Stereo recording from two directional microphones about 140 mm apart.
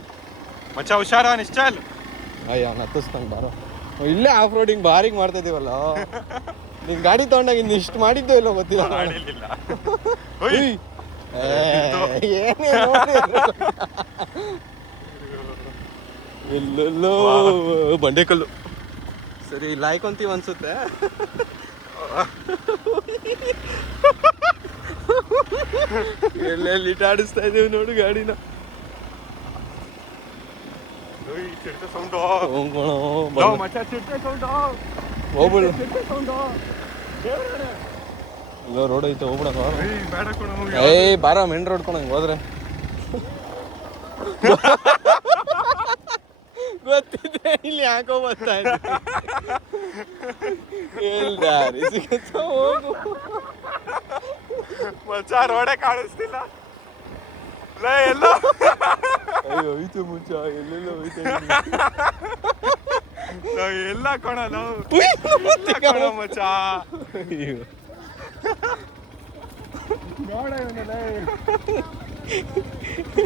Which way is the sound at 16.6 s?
50° right (ahead or behind).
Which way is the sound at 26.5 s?
40° right (ahead or behind).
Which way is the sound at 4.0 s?
80° right.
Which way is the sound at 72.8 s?
55° right (ahead or behind).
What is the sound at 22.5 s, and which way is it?
Speech, 45° right (ahead or behind).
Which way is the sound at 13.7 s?
40° right (ahead or behind).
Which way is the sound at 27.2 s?
90° right.